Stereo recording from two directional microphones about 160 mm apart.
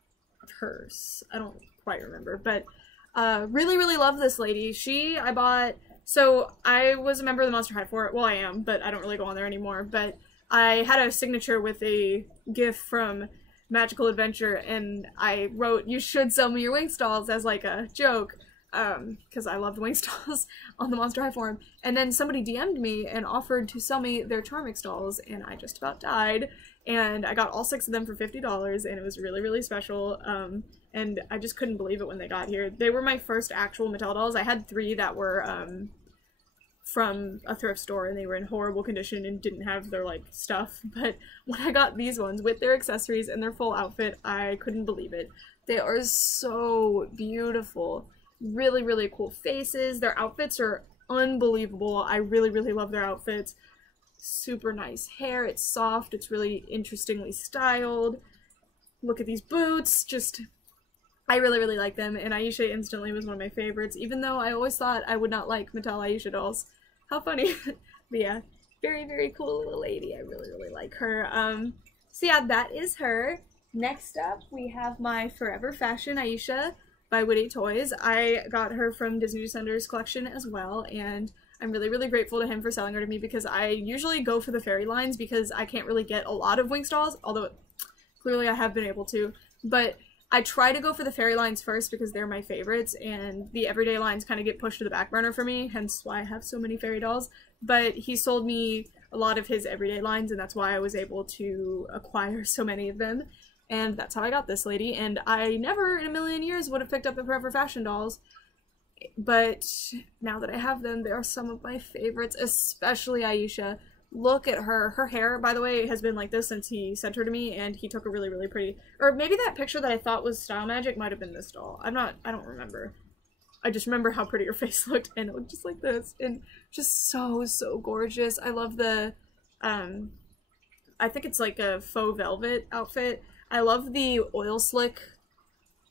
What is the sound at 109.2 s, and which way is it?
Speech, 15° left (ahead or behind).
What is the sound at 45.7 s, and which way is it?
Speech, 20° left (ahead or behind).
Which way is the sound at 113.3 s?
20° left (ahead or behind).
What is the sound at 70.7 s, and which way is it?
Speech, 15° left (ahead or behind).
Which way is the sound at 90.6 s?
20° left (ahead or behind).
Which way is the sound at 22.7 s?
15° left (ahead or behind).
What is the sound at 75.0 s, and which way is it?
Speech, 5° left (ahead or behind).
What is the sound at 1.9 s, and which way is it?
A woman's voice, 20° left (ahead or behind).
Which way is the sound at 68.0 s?
20° left (ahead or behind).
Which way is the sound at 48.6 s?
15° left (ahead or behind).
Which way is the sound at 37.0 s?
20° left (ahead or behind).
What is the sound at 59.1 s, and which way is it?
A woman's voice, 25° left (ahead or behind).